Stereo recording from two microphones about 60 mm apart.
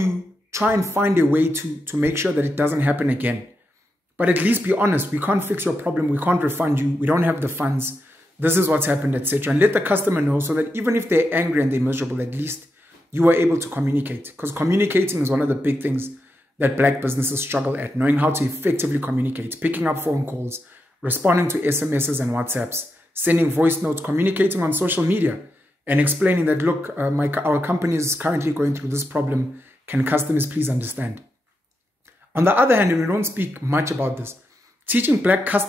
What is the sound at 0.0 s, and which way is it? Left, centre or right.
Speech, right.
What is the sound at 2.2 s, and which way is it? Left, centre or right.
Speech, right.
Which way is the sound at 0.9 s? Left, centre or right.
Right.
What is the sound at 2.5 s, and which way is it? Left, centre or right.
Speech, right.